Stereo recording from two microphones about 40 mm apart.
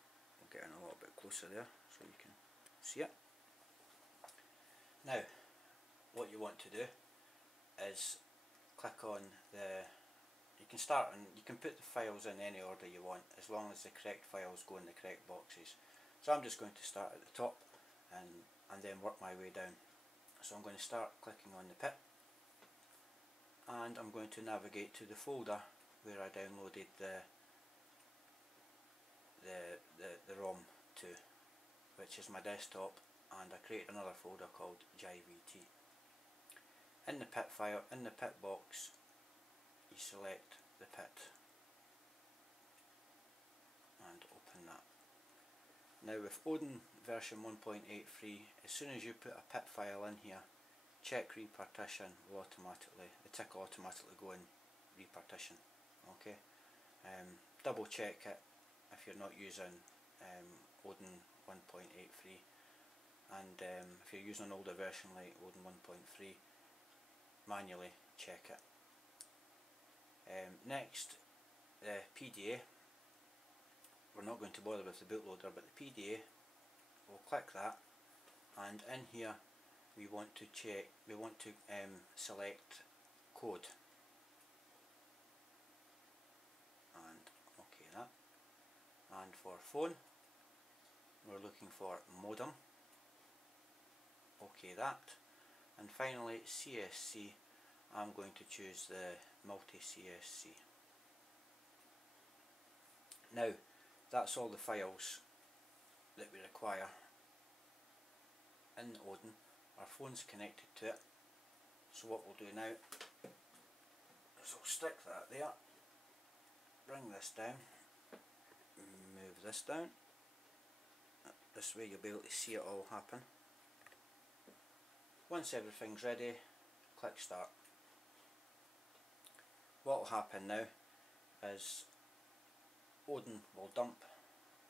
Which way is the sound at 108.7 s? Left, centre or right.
Centre.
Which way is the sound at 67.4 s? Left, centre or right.
Centre.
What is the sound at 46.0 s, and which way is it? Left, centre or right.
Speech, centre.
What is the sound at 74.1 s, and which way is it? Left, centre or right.
Speech, centre.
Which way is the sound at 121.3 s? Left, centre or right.
Centre.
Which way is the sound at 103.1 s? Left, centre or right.
Centre.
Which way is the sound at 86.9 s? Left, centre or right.
Centre.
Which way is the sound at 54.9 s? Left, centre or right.
Centre.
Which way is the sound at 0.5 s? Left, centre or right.
Centre.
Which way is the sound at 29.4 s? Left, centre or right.
Centre.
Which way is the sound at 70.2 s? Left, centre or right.
Centre.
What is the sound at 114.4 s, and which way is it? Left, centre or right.
Speech, centre.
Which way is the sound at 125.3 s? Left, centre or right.
Centre.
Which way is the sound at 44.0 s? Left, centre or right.
Centre.